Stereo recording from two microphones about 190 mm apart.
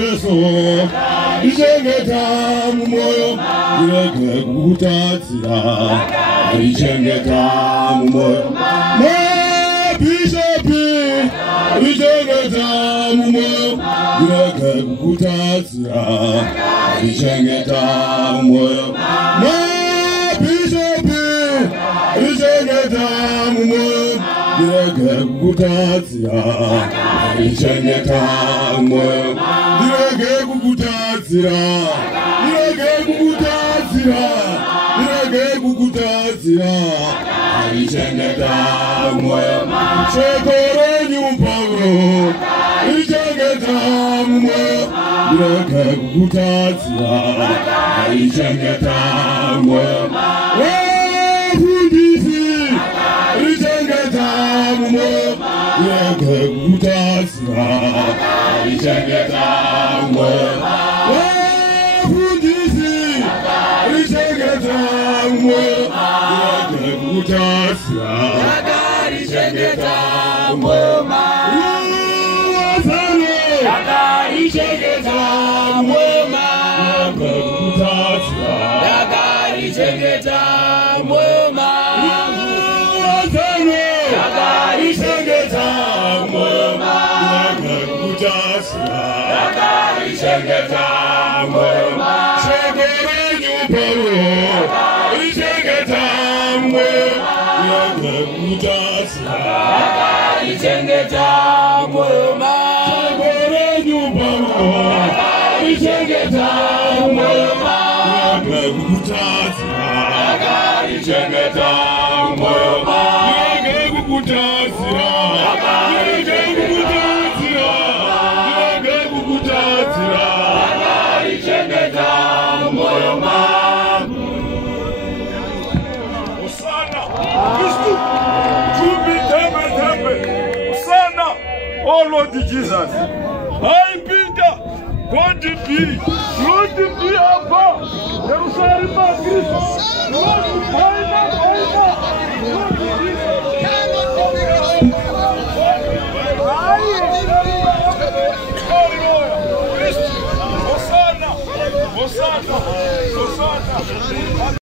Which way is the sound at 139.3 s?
50° right (ahead or behind).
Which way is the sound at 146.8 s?
60° right (ahead or behind).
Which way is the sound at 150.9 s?
60° right (ahead or behind).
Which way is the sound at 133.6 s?
30° right (ahead or behind).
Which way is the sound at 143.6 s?
55° right (ahead or behind).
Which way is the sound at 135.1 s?
55° right (ahead or behind).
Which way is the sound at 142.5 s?
55° right (ahead or behind).